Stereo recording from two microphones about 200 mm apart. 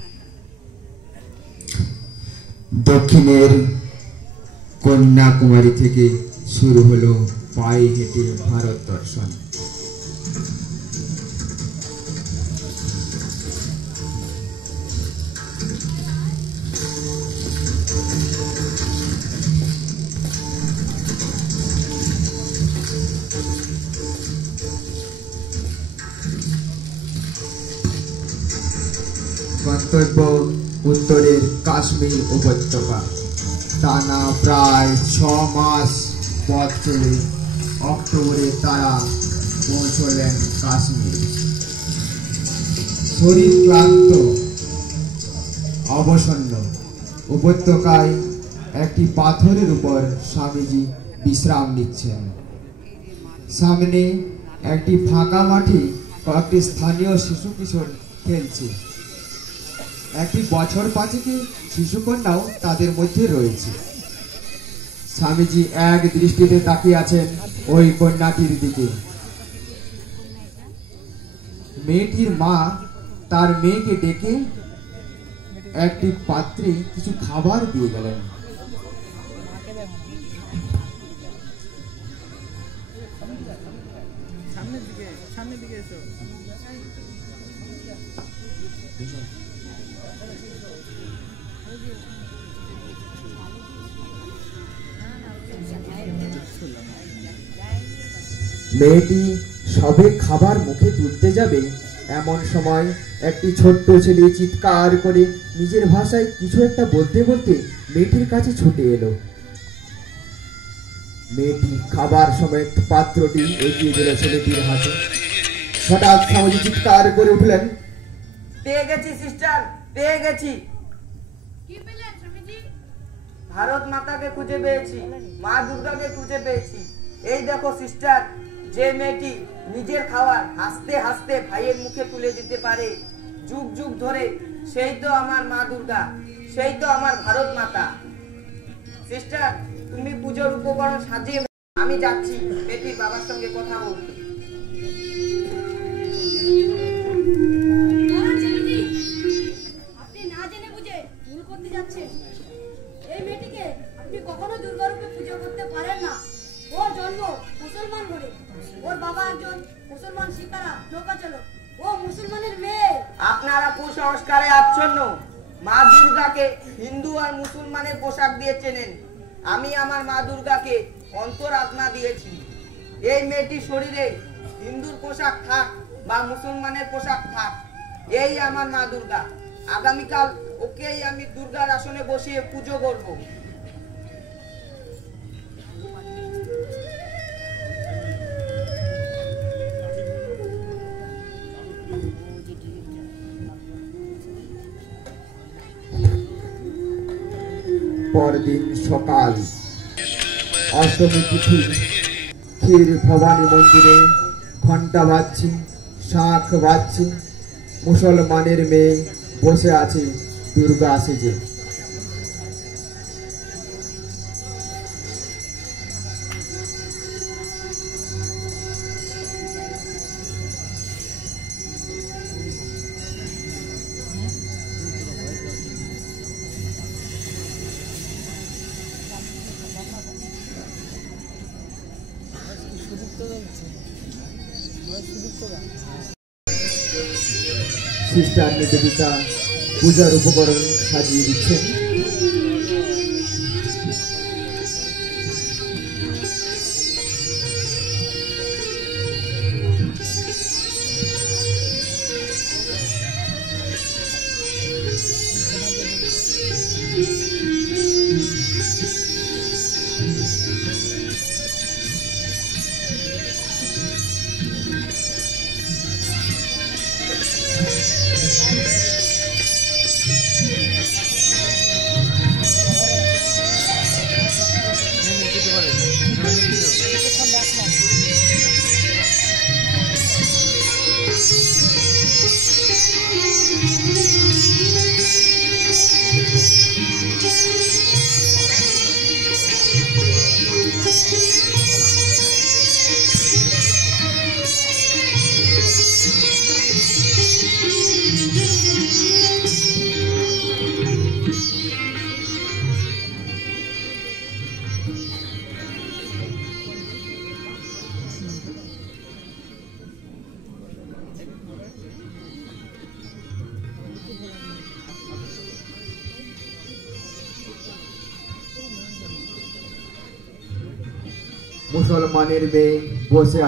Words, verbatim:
দক্ষিণের কন্যাকুমারী থেকে শুরু হলো পায়ে হেঁটে ভারত দর্শন। গন্তব্য উত্তরের কাশ্মীর উপত্যকা। টানা প্রায় ছ মাস পথ চলে অক্টোবরে তারা পৌঁছলেন কাশ্মীর। শরীর ক্লান্ত, অবসন্ন। উপত্যকায় একটি পাথরের উপর স্বামীজি বিশ্রাম নিচ্ছেন। সামনে একটি ফাঁকা মাঠে কয়েকটি স্থানীয় শিশু কিশোর খেলছে। একটি বছর পাঁচেকে শিশুকন্যাও তাদের মধ্যে রয়েছে। স্বামীজি এক দৃষ্টিতে তাকিয়ে আছেন ওই কন্যাটির দিকে। মেয়েটির মা তার মেয়েকে ডেকে একটি পাত্রে কিছু খাবার দিয়ে গেলেন। মেয়েটি সবে খাবার মুখে তুলতে যাবে এমন সময় একটি ছোট্ট ছেলে চিৎকার করে নিজের ভাষায় কিছু একটা বলতে বলতে মেয়েটির কাছে ছুটে এলো। মেয়েটি খাবার সময় পাত্রটি এগিয়ে দিল ছেলেটির হাতে। হঠাৎ স্বামীজি চিৎকার করে উঠলেন, পেয়ে গেছি সিস্টার, পেয়ে গেছি। কি পেলেন স্বামীজি? ভারত মাতাকে খুঁজে পেয়েছি, মা দুর্গাকে খুঁজে পেয়েছি। এই দেখো সিস্টার, যে মেয়েটি নিজের খাবার হাসতে হাসতে ভাইয়ের মুখে তুলে দিতে পারে যুগ যুগ ধরে, সেই তো আমার মা দুর্গা, সেই তো আমার ভারত মাতা। সিস্টার, তুমি পূজার উপকরণ সাজিয়ে, আমি যাচ্ছি মেয়েটির বাবার সঙ্গে কথা বলতে। আপনি না জেনে বুঝে ভুল করতে যাচ্ছেন। এই মেয়েটিকে আপনি কখনো দুর্গা রূপে পূজা করতে পারেন না। ওর জন্ম মুসলমান ঘরে, ওর বাবা একজন মুসলমান শিকারা নৌকা চালক, ও মুসলমানের মেয়ে। আপনারা কুসংস্কারে আচ্ছন্ন, মা দুর্গাকে হিন্দু আর মুসলমানের পোশাক দিয়ে চেনেন। আমি আমার মা দুর্গাকে অন্তর আত্মা দিয়েছি। এই মেয়েটির শরীরে হিন্দুর পোশাক থাক বা মুসলমানের পোশাক থাক, এই আমার মা দুর্গা। আগামীকাল ওকেই আমি দুর্গার আসনে বসিয়ে পুজো করব। পরদিন সকাল অষ্টমী তিথি, ক্ষীর ভবানী মন্দিরে ঘন্টা বাজছে, শাঁখ বাজছে, মুসলমানের মেয়ে বসে আছে দুর্গা সেজে। সিস্টার নিবেদিতা পূজার উপকরণ সাজিয়ে দিচ্ছেন। মুসলমানের মেয়ে বসে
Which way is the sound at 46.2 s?
40° right (ahead or behind).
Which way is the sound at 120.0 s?
30° right (ahead or behind).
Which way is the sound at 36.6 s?
45° right (ahead or behind).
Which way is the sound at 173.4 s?
40° right (ahead or behind).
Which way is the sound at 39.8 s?
45° right (ahead or behind).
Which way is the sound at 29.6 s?
20° right (ahead or behind).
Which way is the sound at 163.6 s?
35° right (ahead or behind).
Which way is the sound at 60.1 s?
35° right (ahead or behind).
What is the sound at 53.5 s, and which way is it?
A man's voice, 35° right (ahead or behind).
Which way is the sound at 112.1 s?
30° right (ahead or behind).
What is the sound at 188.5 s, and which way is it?
Music, 40° right (ahead or behind).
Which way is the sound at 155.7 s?
35° right (ahead or behind).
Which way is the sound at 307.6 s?
35° right (ahead or behind).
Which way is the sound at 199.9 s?
45° left (ahead or behind).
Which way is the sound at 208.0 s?
35° right (ahead or behind).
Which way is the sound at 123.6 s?
40° right (ahead or behind).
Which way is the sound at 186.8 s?
40° right (ahead or behind).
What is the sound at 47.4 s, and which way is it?
A man's voice, 35° right (ahead or behind).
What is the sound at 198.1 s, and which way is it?
Speech, 30° right (ahead or behind).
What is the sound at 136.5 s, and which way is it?
A woman's voice, 40° right (ahead or behind).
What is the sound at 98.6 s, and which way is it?
Speech, 30° right (ahead or behind).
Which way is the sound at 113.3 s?
50° left (ahead or behind).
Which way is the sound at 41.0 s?
45° right (ahead or behind).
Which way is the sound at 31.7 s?
25° right (ahead or behind).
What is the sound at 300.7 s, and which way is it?
Sitar, 30° right (ahead or behind).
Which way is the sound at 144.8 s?
40° right (ahead or behind).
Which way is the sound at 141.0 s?
40° right (ahead or behind).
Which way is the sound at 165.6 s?
35° right (ahead or behind).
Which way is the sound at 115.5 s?
50° left (ahead or behind).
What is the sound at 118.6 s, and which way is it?
A man's voice, 35° right (ahead or behind).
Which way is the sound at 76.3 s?
30° right (ahead or behind).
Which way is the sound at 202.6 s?
35° right (ahead or behind).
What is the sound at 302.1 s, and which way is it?
Music, 30° right (ahead or behind).